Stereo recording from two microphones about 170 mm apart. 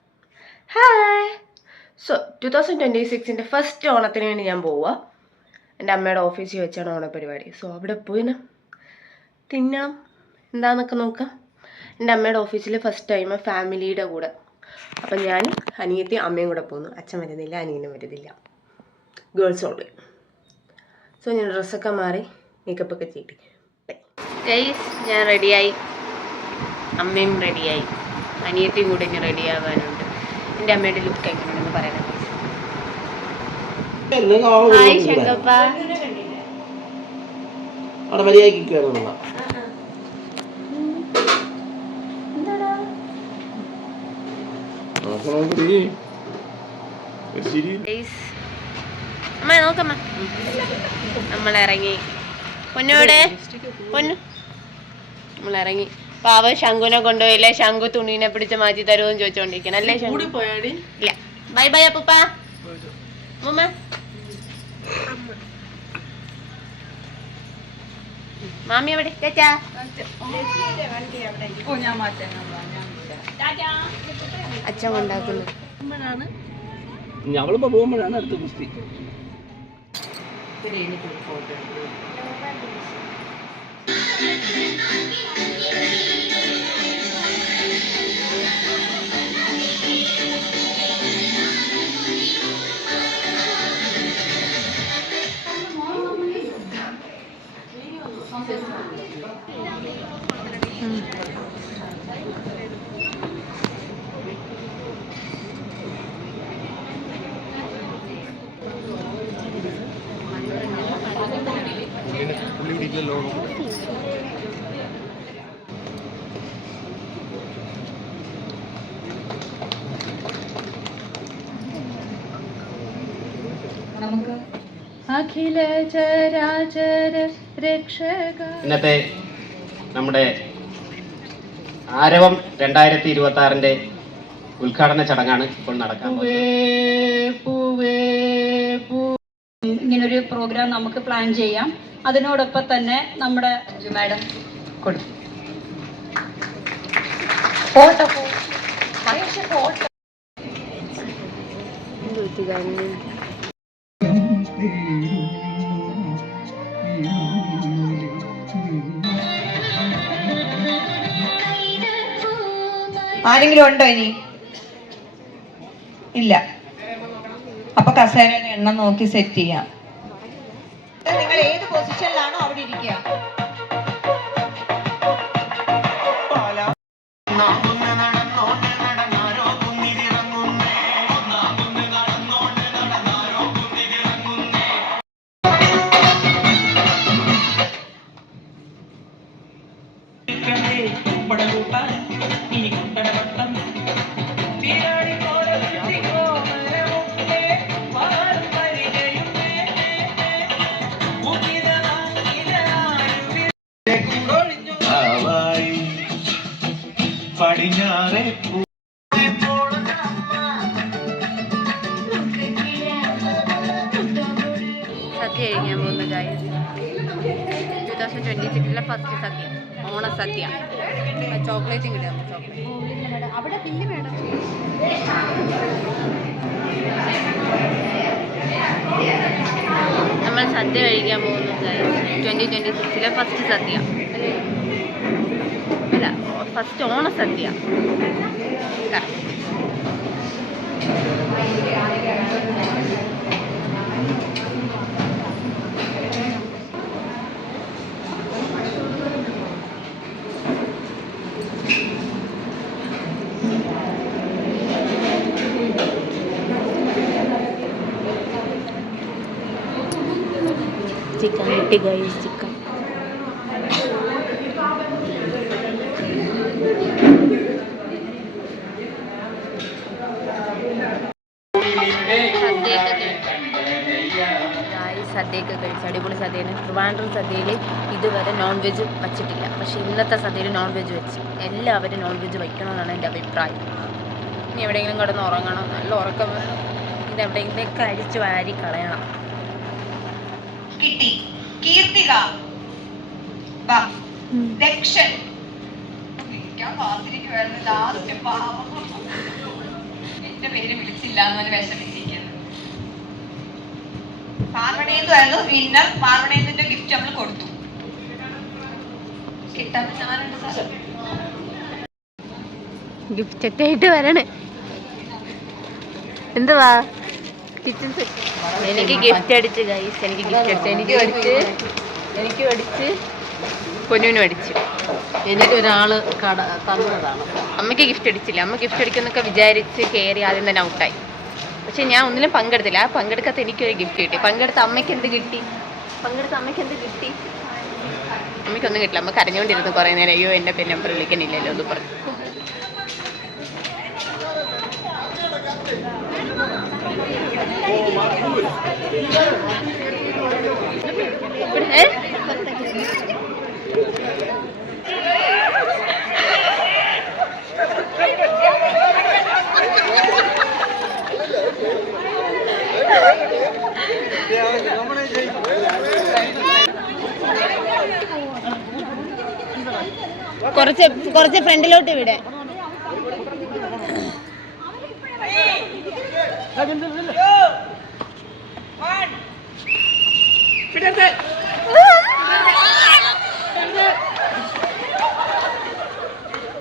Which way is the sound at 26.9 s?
10° left (ahead or behind).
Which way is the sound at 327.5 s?
Centre (ahead or behind).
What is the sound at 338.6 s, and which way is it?
A woman's voice, 5° right (ahead or behind).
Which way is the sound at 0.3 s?
Centre (ahead or behind).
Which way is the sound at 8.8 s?
Centre (ahead or behind).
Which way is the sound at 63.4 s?
40° left (ahead or behind).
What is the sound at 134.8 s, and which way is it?
A man's voice, 5° right (ahead or behind).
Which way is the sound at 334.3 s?
20° left (ahead or behind).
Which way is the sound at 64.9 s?
65° left (ahead or behind).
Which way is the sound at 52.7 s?
25° right (ahead or behind).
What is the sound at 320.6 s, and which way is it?
Speech, centre (ahead or behind).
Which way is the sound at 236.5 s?
5° left (ahead or behind).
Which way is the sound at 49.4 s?
5° left (ahead or behind).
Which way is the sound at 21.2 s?
5° left (ahead or behind).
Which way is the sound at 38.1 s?
40° right (ahead or behind).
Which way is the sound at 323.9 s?
Centre (ahead or behind).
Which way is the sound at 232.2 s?
5° left (ahead or behind).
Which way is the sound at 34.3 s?
45° right (ahead or behind).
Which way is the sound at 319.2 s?
5° left (ahead or behind).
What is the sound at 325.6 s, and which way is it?
Speech, centre (ahead or behind).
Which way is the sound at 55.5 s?
25° right (ahead or behind).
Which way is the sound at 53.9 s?
40° right (ahead or behind).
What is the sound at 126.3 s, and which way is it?
A man's voice, centre (ahead or behind).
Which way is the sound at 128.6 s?
Centre (ahead or behind).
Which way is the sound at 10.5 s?
Centre (ahead or behind).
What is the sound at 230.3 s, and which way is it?
A woman's voice, centre (ahead or behind).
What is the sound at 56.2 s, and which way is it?
A woman's voice, 50° right (ahead or behind).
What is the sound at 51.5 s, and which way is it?
Speech, 5° left (ahead or behind).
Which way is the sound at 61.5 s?
25° left (ahead or behind).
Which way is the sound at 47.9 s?
Centre (ahead or behind).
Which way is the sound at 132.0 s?
Centre (ahead or behind).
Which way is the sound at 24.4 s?
Centre (ahead or behind).